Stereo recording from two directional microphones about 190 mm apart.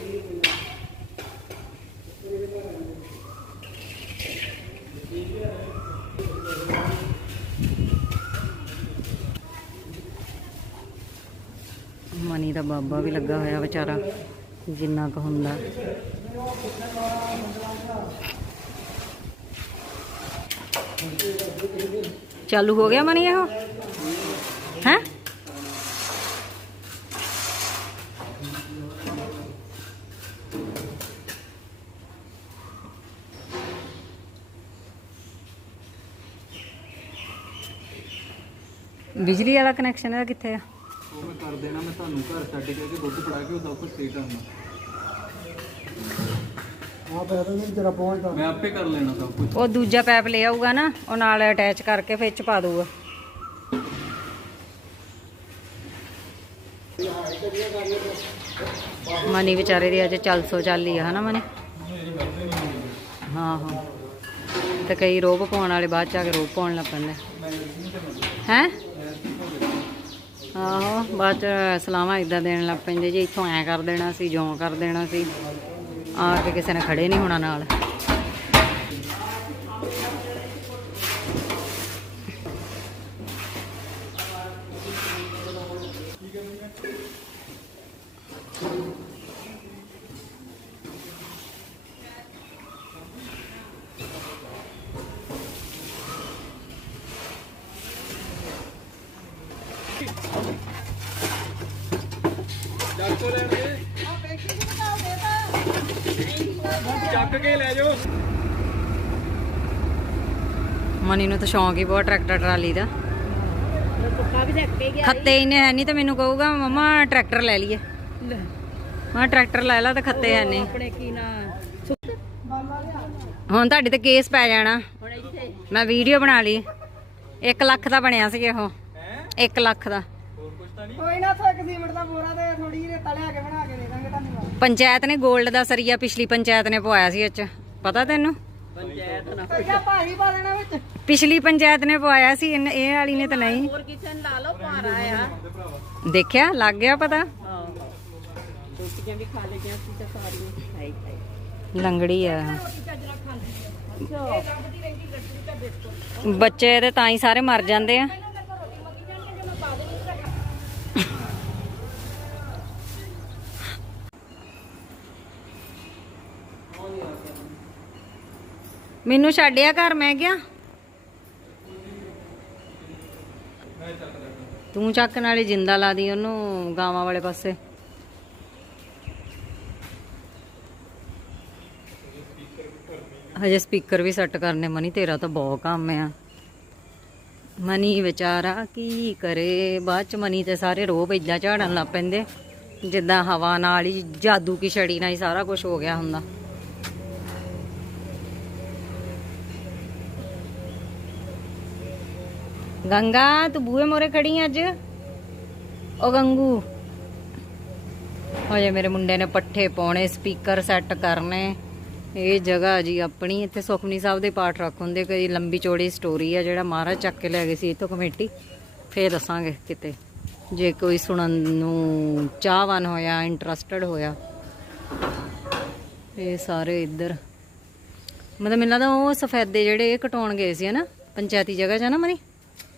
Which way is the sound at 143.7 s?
50° left (ahead or behind).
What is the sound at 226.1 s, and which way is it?
Speech, centre (ahead or behind).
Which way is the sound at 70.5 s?
Centre (ahead or behind).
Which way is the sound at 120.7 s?
50° left (ahead or behind).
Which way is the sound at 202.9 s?
5° left (ahead or behind).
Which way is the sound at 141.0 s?
5° right (ahead or behind).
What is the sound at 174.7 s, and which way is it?
A woman's voice, 5° right (ahead or behind).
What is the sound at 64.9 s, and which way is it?
Speech, 5° right (ahead or behind).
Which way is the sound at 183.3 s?
10° left (ahead or behind).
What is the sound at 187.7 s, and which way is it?
Speech, 5° right (ahead or behind).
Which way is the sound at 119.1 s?
Centre (ahead or behind).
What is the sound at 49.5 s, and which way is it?
Speech, 5° right (ahead or behind).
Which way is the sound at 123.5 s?
5° right (ahead or behind).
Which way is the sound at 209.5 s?
5° left (ahead or behind).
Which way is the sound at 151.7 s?
Centre (ahead or behind).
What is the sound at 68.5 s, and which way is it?
Speech, centre (ahead or behind).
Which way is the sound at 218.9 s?
Centre (ahead or behind).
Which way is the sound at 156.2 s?
Centre (ahead or behind).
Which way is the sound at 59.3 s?
5° right (ahead or behind).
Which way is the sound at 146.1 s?
Centre (ahead or behind).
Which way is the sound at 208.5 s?
5° left (ahead or behind).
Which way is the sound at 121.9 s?
45° left (ahead or behind).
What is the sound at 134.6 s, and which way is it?
Speech, centre (ahead or behind).